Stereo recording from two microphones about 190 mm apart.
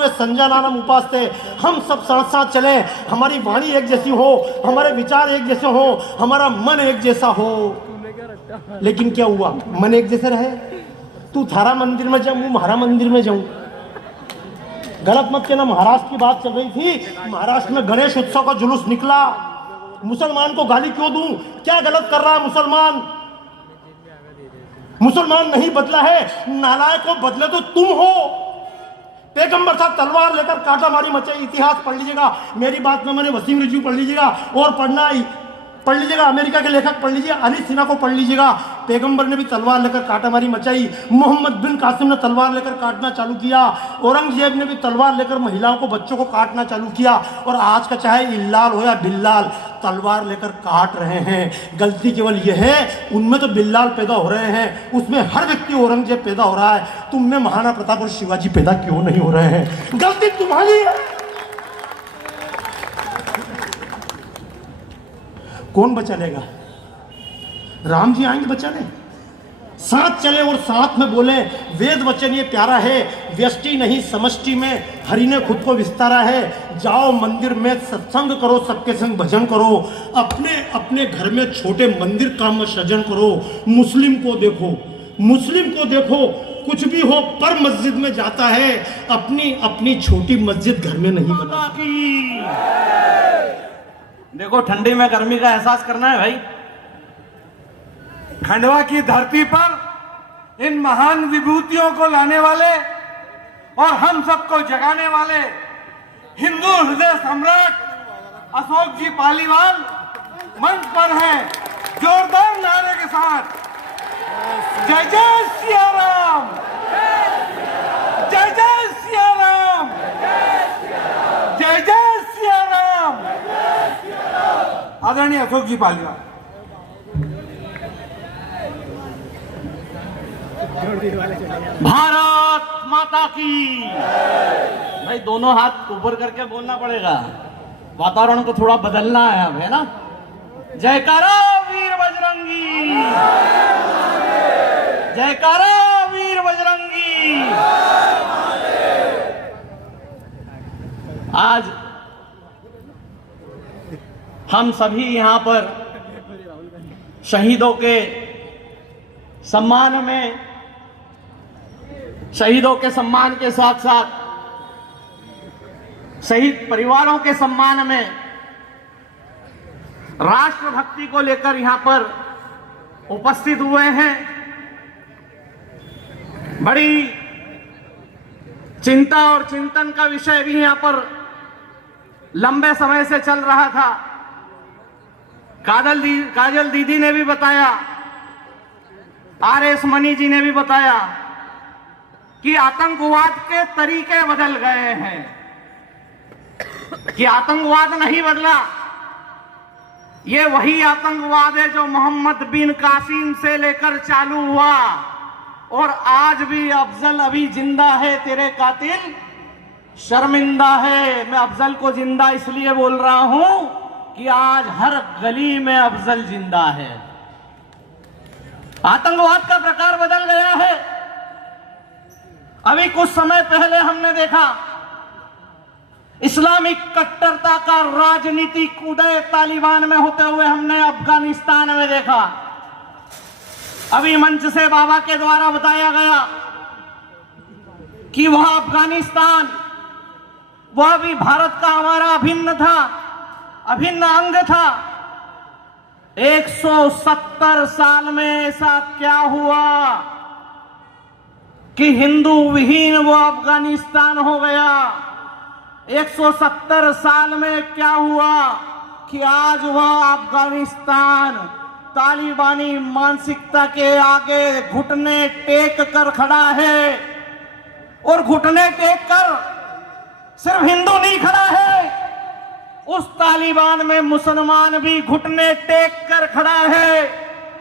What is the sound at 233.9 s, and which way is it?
A man's voice, 30° left (ahead or behind).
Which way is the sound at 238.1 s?
30° left (ahead or behind).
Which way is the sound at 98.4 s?
30° left (ahead or behind).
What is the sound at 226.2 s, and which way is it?
A man's voice, 30° left (ahead or behind).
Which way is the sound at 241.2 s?
30° left (ahead or behind).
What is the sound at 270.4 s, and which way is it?
A man's voice, 30° left (ahead or behind).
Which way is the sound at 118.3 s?
25° left (ahead or behind).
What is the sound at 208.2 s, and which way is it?
A man's voice, 35° left (ahead or behind).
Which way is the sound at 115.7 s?
25° left (ahead or behind).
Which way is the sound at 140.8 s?
30° left (ahead or behind).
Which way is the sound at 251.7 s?
35° left (ahead or behind).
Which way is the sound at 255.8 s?
35° left (ahead or behind).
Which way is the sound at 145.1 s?
30° left (ahead or behind).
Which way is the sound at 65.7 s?
25° left (ahead or behind).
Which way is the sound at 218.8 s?
30° left (ahead or behind).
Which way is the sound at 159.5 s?
35° left (ahead or behind).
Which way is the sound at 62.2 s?
30° left (ahead or behind).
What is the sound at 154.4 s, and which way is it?
A man's voice, 35° left (ahead or behind).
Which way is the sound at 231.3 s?
30° left (ahead or behind).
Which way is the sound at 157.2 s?
35° left (ahead or behind).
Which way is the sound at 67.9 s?
25° left (ahead or behind).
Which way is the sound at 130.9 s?
60° right (ahead or behind).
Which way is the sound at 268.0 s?
30° left (ahead or behind).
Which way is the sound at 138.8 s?
35° left (ahead or behind).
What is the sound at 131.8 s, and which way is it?
A man's voice, 30° left (ahead or behind).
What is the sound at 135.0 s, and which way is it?
A man's voice, 25° left (ahead or behind).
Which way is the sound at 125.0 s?
30° left (ahead or behind).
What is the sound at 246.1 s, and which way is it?
Speech, 30° left (ahead or behind).